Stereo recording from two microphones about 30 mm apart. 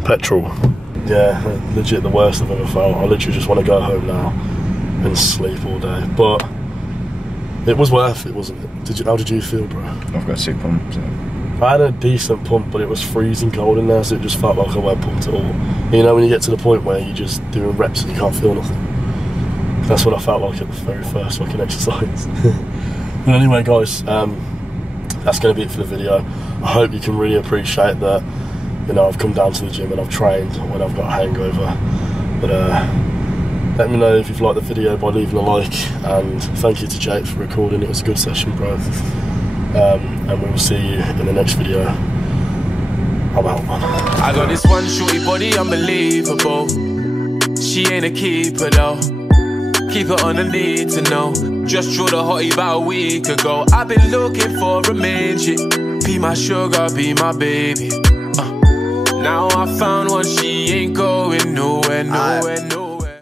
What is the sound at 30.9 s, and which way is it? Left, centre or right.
Speech, centre.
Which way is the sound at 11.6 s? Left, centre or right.
Centre.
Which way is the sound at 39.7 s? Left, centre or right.
Centre.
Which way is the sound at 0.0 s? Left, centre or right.
Centre.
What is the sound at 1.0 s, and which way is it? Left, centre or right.
Speech, centre.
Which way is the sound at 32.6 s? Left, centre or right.
Centre.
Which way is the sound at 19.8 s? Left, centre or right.
Centre.